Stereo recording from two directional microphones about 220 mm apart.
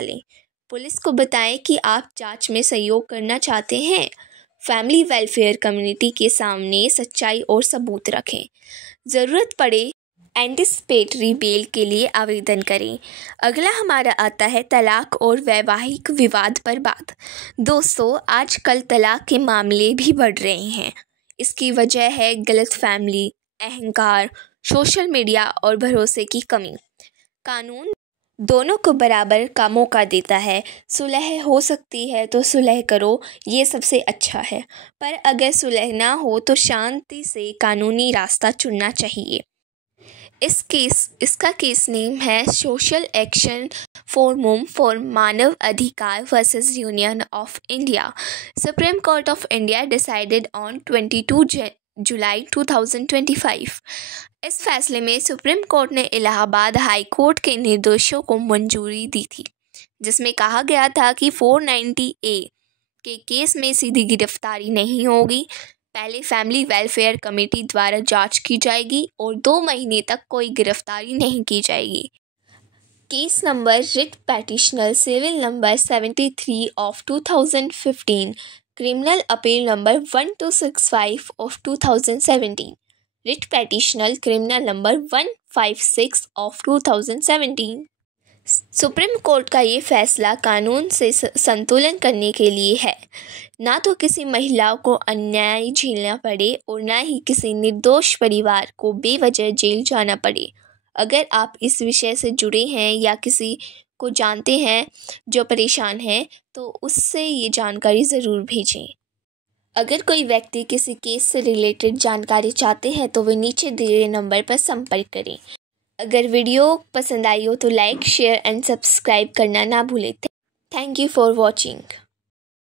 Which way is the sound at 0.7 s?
35° right (ahead or behind).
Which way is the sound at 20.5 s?
45° right (ahead or behind).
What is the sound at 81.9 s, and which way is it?
Speech, 25° right (ahead or behind).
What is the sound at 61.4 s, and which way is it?
A woman's voice, 55° right (ahead or behind).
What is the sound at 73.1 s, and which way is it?
A woman's voice, 20° right (ahead or behind).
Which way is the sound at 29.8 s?
40° right (ahead or behind).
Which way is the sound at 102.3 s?
30° right (ahead or behind).